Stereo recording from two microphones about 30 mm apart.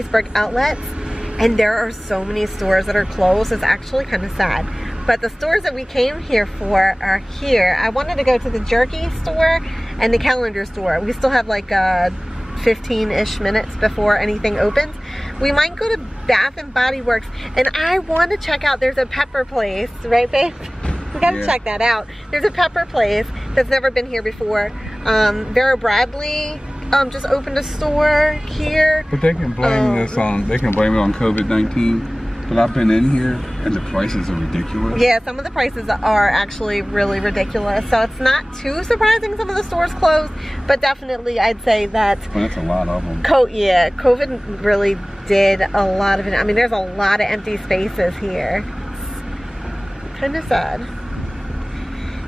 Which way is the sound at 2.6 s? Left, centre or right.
Centre.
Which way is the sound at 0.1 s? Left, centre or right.
Centre.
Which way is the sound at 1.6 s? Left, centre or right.
Centre.